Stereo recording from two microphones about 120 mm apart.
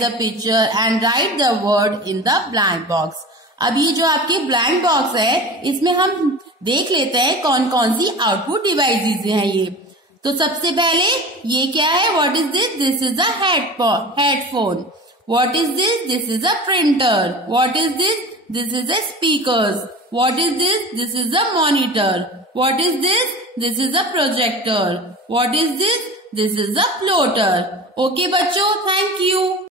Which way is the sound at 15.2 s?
40° right (ahead or behind).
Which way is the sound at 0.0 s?
35° right (ahead or behind).